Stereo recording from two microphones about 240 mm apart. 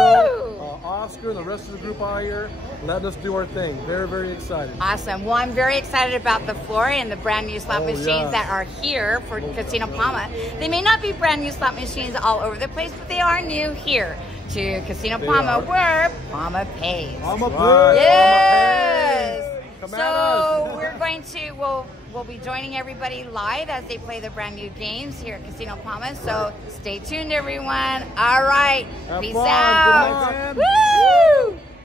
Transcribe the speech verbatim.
Uh, Oscar and the rest of the group out here, letting us do our thing. Very, very excited. Awesome. Well, I'm very excited about the floor and the brand new slot oh, machines yeah. that are here for oh, Casino Palma. They may not be brand new slot machines all over the place, but they are new here to Casino they Palma, are. where Palma pays. Palma pays. Yes. Palma pays. So we're going to, we'll, we'll be joining everybody live as they play the brand new games here at Casino Palma. So stay tuned, everyone. All right. Have Peace fun. out. Woo!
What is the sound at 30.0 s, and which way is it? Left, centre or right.
Speech, centre.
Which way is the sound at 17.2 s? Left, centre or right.
Centre.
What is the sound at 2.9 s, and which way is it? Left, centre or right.
Speech, centre.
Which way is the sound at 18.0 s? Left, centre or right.
Centre.